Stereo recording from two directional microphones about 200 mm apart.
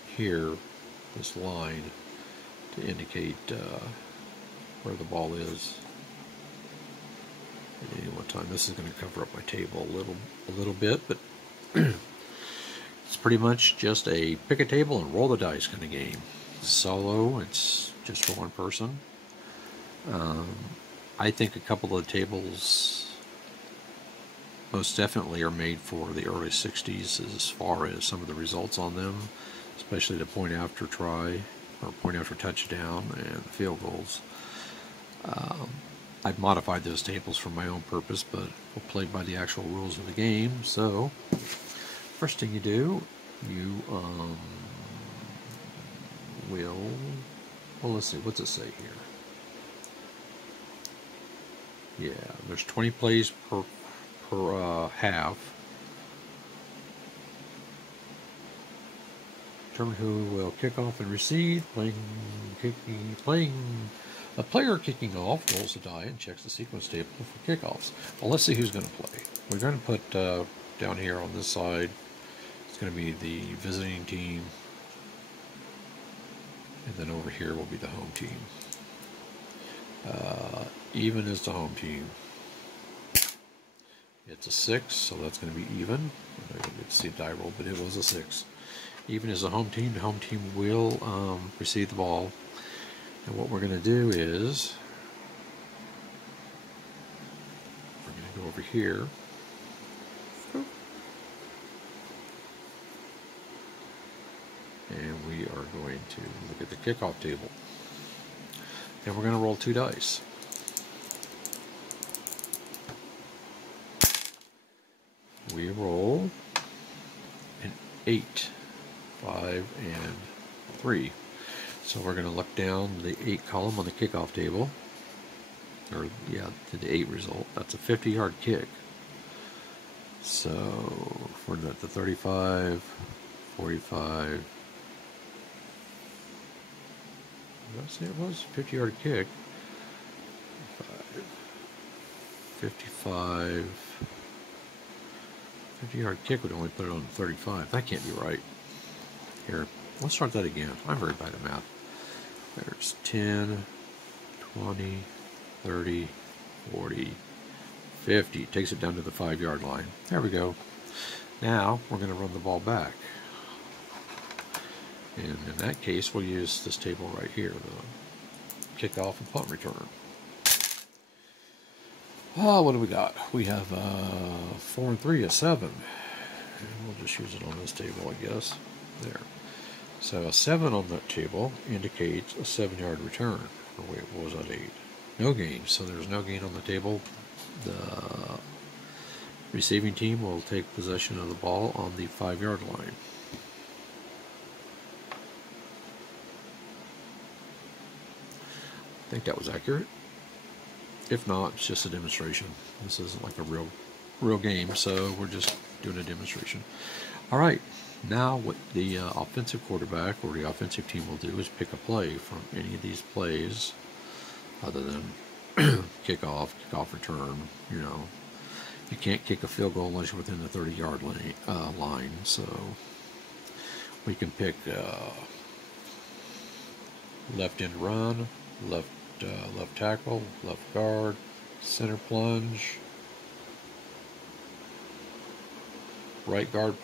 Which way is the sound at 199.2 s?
5° left (ahead or behind).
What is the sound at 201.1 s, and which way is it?
Speech, 5° left (ahead or behind).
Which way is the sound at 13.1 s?
5° right (ahead or behind).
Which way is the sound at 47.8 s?
15° right (ahead or behind).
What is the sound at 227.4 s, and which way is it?
Speech, 5° left (ahead or behind).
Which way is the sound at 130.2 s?
15° left (ahead or behind).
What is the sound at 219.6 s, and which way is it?
Speech, 20° left (ahead or behind).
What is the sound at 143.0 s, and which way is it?
Speech, centre (ahead or behind).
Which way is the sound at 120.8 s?
5° left (ahead or behind).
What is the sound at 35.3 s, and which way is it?
Speech, 5° right (ahead or behind).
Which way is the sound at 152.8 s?
15° left (ahead or behind).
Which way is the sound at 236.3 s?
Centre (ahead or behind).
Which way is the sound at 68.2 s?
5° left (ahead or behind).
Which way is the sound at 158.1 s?
5° right (ahead or behind).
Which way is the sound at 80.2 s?
5° left (ahead or behind).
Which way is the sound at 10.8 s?
10° left (ahead or behind).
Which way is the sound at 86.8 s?
10° left (ahead or behind).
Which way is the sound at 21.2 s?
Centre (ahead or behind).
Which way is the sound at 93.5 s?
15° right (ahead or behind).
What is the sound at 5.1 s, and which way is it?
Speech, 5° left (ahead or behind).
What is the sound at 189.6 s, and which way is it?
Speech, 5° right (ahead or behind).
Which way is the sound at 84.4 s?
5° left (ahead or behind).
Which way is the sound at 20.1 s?
10° right (ahead or behind).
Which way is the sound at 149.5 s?
10° left (ahead or behind).